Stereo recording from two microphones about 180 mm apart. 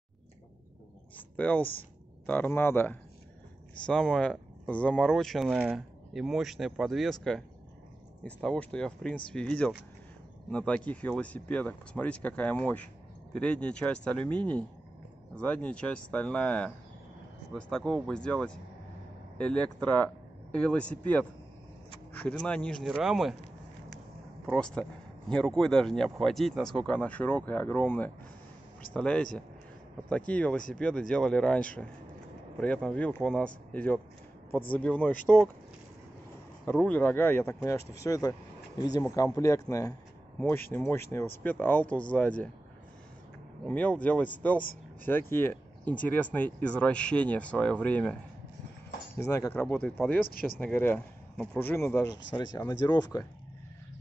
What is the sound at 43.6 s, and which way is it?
Speech, 5° left (ahead or behind).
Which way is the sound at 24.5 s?
5° left (ahead or behind).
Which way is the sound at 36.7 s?
10° left (ahead or behind).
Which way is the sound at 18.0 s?
5° left (ahead or behind).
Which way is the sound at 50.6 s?
10° left (ahead or behind).